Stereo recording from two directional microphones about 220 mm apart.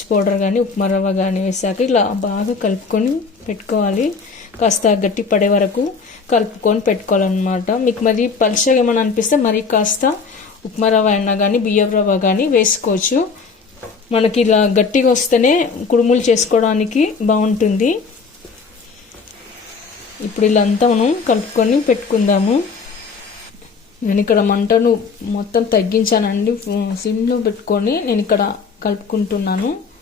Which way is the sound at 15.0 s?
35° left (ahead or behind).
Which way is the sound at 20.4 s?
35° left (ahead or behind).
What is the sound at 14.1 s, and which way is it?
Speech, 30° left (ahead or behind).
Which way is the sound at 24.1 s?
40° left (ahead or behind).